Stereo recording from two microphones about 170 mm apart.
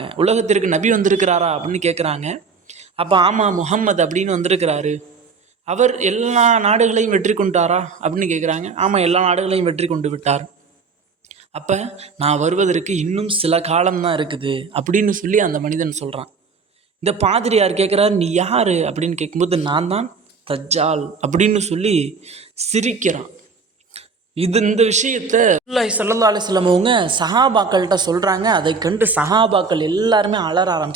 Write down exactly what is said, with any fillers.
உலகத்திற்கு நபி வந்திருக்கிறாரா அப்படின்னு கேட்குறாங்க. அப்போ ஆமாம் முஹம்மது அப்படின்னு வந்திருக்கிறாரு. அவர் எல்லா நாடுகளையும் வெற்றி கொண்டாரா அப்படின்னு கேட்குறாங்க. ஆமாம், எல்லா நாடுகளையும் வெற்றி கொண்டு விட்டார். அப்போ நான் வருவதற்கு இன்னும் சில காலம்தான் இருக்குது அப்படின்னு சொல்லி அந்த மனிதன் சொல்கிறான். இந்த பாதிரியார் கேட்குறாரு, நீ யார் அப்படின்னு கேட்கும்போது நான் தான் தஜ்ஜால் அப்படின்னு சொல்லி சிரிக்கிறான். இது இந்த விஷயத்த ரசூலுல்லாஹி ஸல்லல்லாஹு அலைஹி வஸல்லம் அவங்க சஹாபாக்கள்கிட்ட சொல்கிறாங்க. அதை கண்டு சஹாபாக்கள் எல்லாருமே அலற ஆரம்பிச்சு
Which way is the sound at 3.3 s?
45° right (ahead or behind).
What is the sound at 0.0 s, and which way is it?
A man's voice, 35° right (ahead or behind).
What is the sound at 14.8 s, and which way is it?
A man's voice, 50° right (ahead or behind).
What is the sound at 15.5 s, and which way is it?
A man's voice, 50° right (ahead or behind).